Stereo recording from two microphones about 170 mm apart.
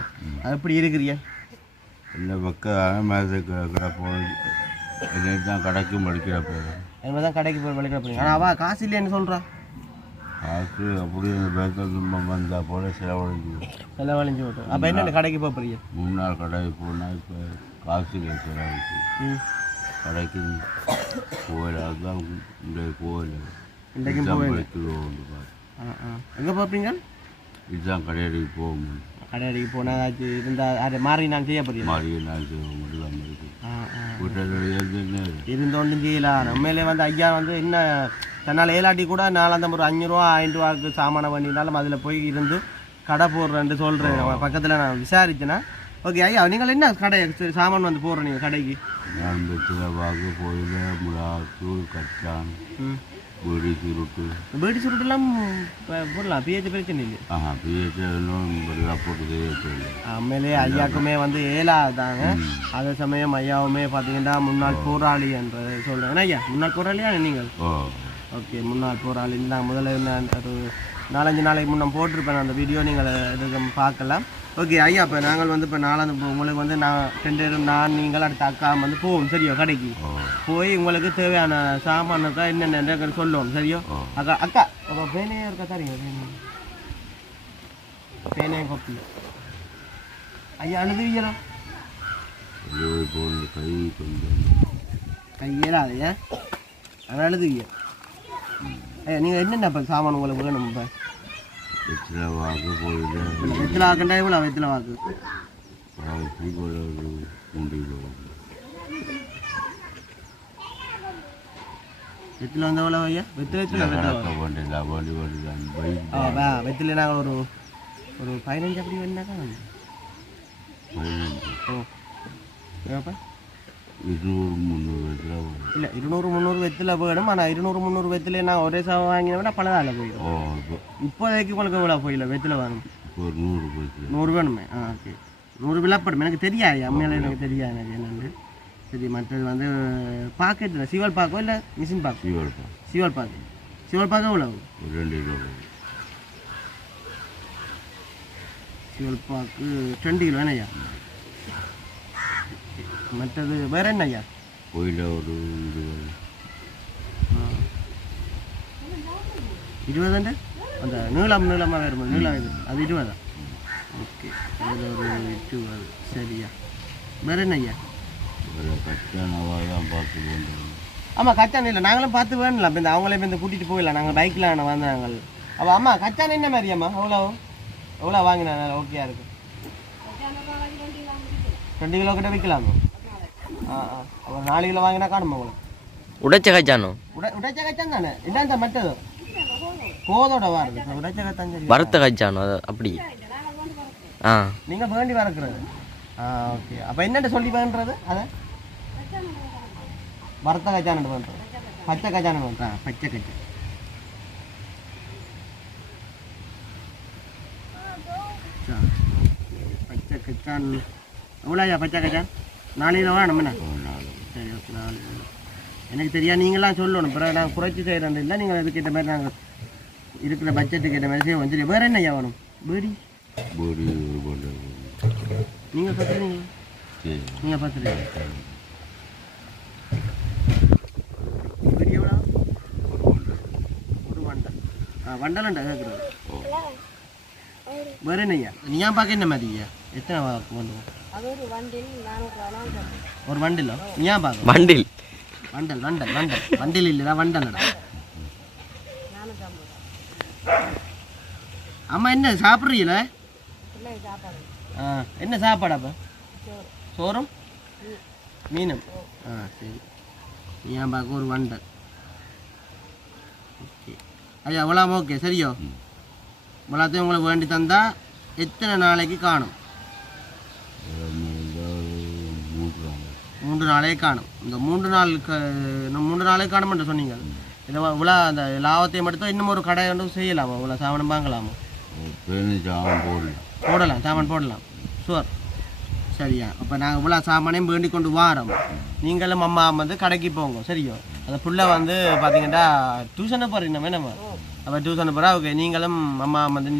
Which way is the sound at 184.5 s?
20° right (ahead or behind).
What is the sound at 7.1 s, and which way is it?
A man's voice, 10° right (ahead or behind).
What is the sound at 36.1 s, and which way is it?
Speech, 15° right (ahead or behind).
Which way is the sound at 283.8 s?
Centre (ahead or behind).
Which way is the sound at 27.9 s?
5° left (ahead or behind).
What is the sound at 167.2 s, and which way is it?
Speech, 5° right (ahead or behind).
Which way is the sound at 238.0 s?
10° right (ahead or behind).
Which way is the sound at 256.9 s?
Centre (ahead or behind).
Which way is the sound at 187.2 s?
20° right (ahead or behind).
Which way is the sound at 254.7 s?
Centre (ahead or behind).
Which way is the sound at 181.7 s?
20° right (ahead or behind).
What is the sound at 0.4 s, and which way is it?
Speech, 5° left (ahead or behind).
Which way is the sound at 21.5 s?
5° left (ahead or behind).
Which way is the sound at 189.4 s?
45° right (ahead or behind).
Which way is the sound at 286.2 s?
Centre (ahead or behind).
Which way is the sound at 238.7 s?
Centre (ahead or behind).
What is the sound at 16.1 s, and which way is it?
Speech, 10° left (ahead or behind).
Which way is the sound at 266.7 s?
Centre (ahead or behind).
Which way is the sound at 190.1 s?
25° right (ahead or behind).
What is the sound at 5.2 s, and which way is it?
Speech, 5° left (ahead or behind).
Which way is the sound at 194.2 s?
Centre (ahead or behind).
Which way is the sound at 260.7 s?
Centre (ahead or behind).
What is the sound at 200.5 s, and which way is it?
Speech, 25° right (ahead or behind).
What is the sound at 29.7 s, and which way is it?
Speech, 15° right (ahead or behind).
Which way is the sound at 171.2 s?
20° right (ahead or behind).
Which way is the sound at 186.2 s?
5° right (ahead or behind).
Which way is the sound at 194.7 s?
20° right (ahead or behind).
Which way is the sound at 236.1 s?
50° right (ahead or behind).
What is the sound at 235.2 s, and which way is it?
Speech, 10° right (ahead or behind).